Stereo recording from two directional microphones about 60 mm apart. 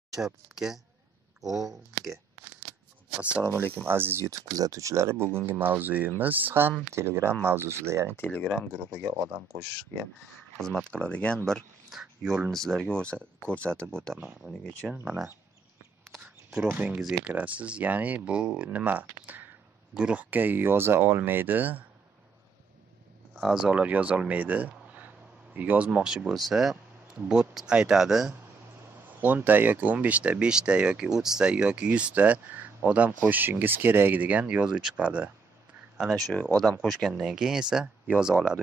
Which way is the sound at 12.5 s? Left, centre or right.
Centre.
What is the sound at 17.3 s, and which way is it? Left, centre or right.
Speech, right.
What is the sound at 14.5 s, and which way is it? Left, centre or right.
Speech, centre.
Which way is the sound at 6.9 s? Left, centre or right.
Right.